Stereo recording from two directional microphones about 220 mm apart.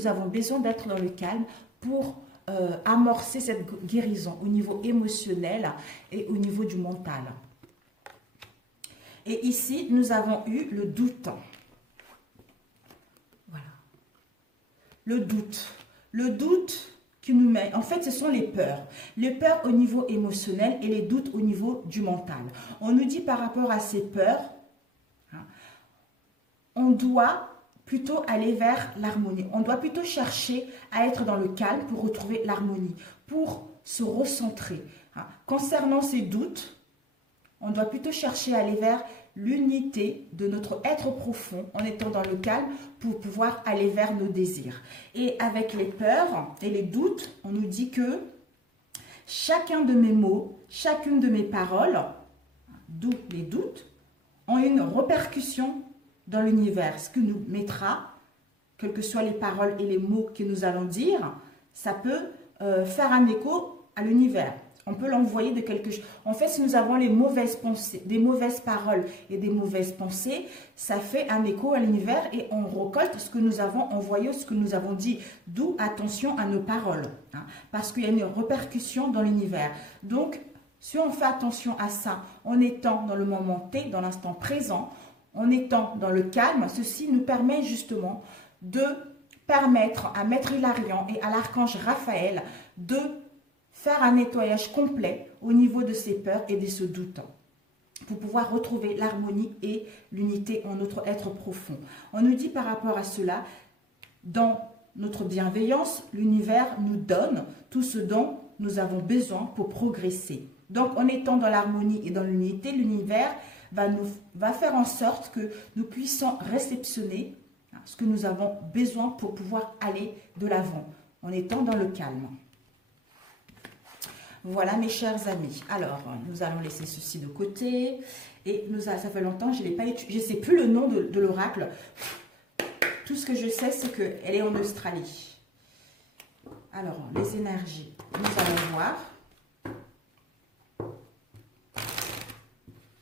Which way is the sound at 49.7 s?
40° right (ahead or behind).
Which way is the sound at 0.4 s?
40° right (ahead or behind).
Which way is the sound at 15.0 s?
40° right (ahead or behind).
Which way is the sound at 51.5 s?
40° right (ahead or behind).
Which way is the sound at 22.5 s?
40° right (ahead or behind).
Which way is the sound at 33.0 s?
40° right (ahead or behind).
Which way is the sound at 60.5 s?
45° right (ahead or behind).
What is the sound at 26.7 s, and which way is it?
A woman's voice, 45° right (ahead or behind).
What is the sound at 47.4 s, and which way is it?
A woman's voice, 40° right (ahead or behind).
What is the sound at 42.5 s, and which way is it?
A woman's voice, 40° right (ahead or behind).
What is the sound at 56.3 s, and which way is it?
A woman's voice, 45° right (ahead or behind).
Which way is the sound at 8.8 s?
45° right (ahead or behind).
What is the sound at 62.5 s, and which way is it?
A woman's voice, 45° right (ahead or behind).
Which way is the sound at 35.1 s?
40° right (ahead or behind).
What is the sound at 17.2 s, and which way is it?
A woman's voice, 45° right (ahead or behind).